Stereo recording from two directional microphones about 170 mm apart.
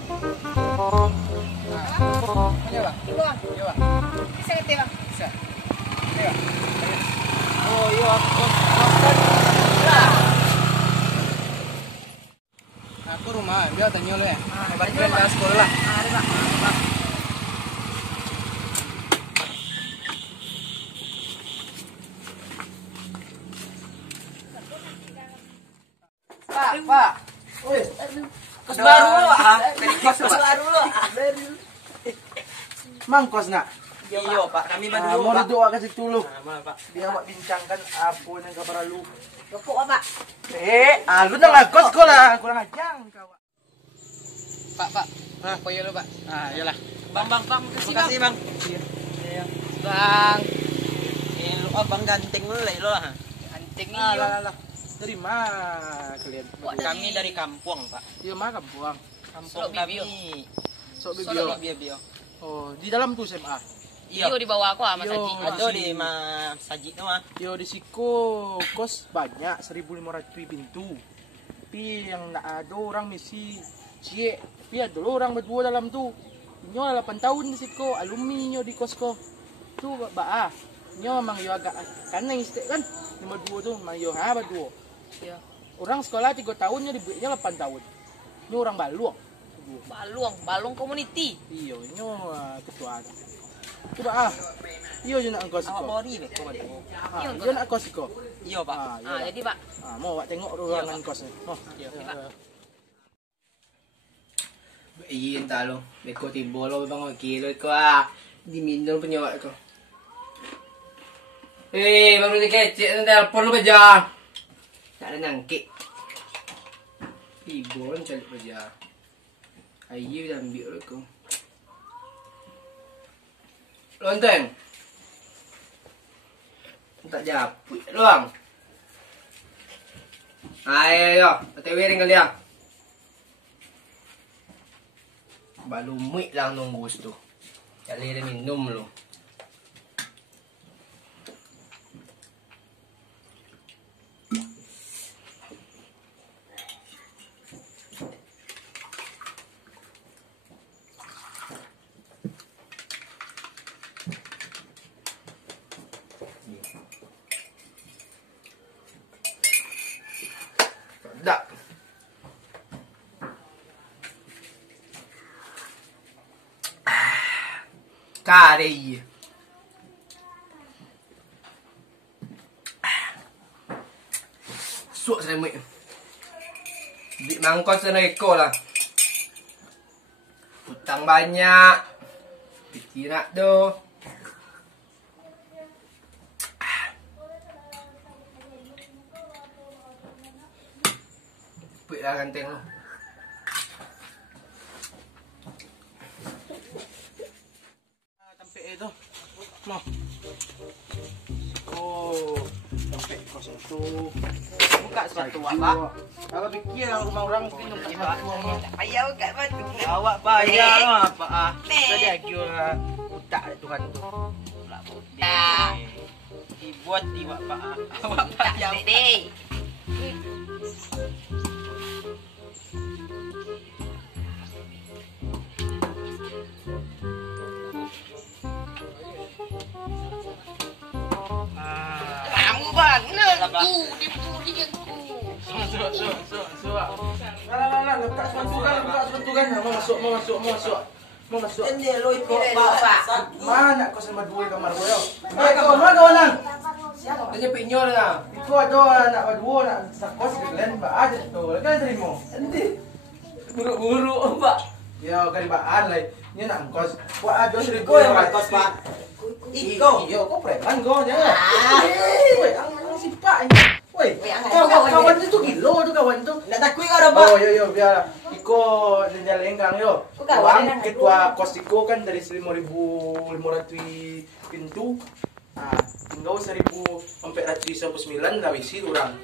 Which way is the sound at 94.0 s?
25° left (ahead or behind).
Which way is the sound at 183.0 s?
5° left (ahead or behind).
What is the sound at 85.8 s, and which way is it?
Speech, 25° left (ahead or behind).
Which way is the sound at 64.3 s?
Centre (ahead or behind).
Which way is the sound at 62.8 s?
30° left (ahead or behind).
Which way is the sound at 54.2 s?
20° left (ahead or behind).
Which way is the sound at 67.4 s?
30° left (ahead or behind).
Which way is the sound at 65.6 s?
10° right (ahead or behind).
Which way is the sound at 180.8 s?
Centre (ahead or behind).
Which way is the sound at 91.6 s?
25° left (ahead or behind).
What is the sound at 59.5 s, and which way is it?
A man's voice, centre (ahead or behind).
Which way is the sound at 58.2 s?
20° left (ahead or behind).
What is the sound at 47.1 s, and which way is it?
Speech, 20° right (ahead or behind).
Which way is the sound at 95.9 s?
10° right (ahead or behind).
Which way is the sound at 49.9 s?
Centre (ahead or behind).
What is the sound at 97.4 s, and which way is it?
Speech, 25° left (ahead or behind).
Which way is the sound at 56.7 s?
Centre (ahead or behind).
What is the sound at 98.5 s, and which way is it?
Speech, 10° right (ahead or behind).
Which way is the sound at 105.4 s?
Centre (ahead or behind).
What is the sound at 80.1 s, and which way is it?
Speech, 20° left (ahead or behind).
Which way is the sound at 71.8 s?
20° left (ahead or behind).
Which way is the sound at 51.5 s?
25° right (ahead or behind).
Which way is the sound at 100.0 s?
25° left (ahead or behind).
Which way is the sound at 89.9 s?
Centre (ahead or behind).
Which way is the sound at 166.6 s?
Centre (ahead or behind).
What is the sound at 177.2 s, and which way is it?
Cutlery, centre (ahead or behind).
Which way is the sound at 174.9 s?
Centre (ahead or behind).